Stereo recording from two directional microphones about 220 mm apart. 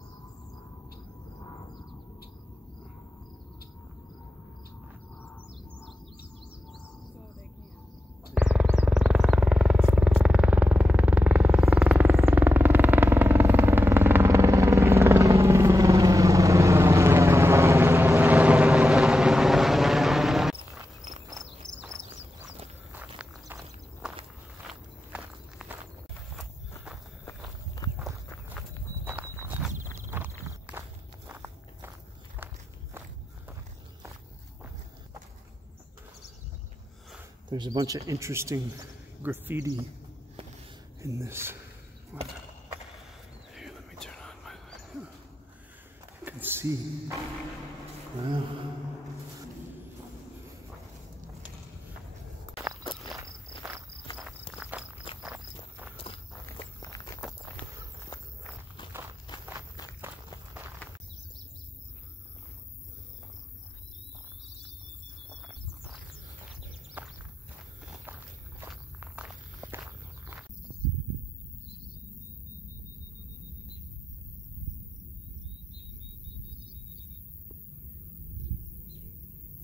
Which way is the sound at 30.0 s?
10° right (ahead or behind).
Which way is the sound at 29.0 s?
5° right (ahead or behind).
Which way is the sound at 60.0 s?
10° right (ahead or behind).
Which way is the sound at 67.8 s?
5° right (ahead or behind).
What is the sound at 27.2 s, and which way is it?
Walk, 15° left (ahead or behind).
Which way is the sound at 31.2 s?
10° right (ahead or behind).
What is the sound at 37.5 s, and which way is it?
Speech, 20° right (ahead or behind).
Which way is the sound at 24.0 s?
5° right (ahead or behind).